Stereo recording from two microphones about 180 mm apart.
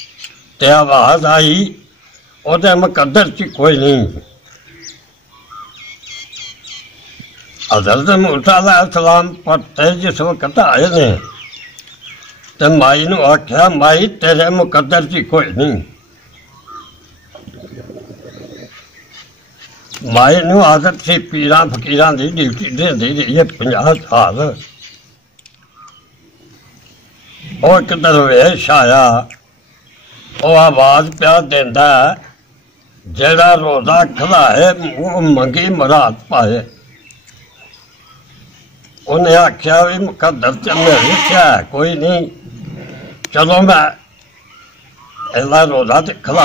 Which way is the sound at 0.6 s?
30° left (ahead or behind).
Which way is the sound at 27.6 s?
30° left (ahead or behind).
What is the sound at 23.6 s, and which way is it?
A man's voice, 25° left (ahead or behind).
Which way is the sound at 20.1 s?
25° left (ahead or behind).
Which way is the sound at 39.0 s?
25° left (ahead or behind).